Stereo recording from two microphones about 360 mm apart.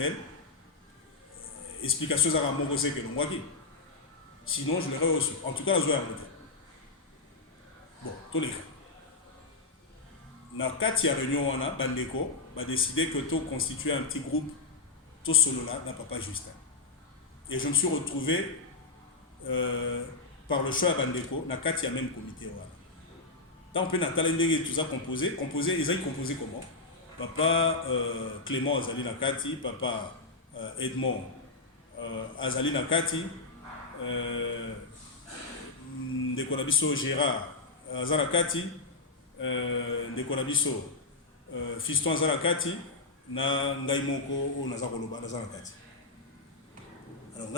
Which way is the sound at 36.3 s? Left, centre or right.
Left.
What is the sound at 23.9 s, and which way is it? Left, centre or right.
Speech, left.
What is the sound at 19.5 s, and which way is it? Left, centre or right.
Speech, left.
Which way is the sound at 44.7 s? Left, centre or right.
Left.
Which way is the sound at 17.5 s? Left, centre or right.
Left.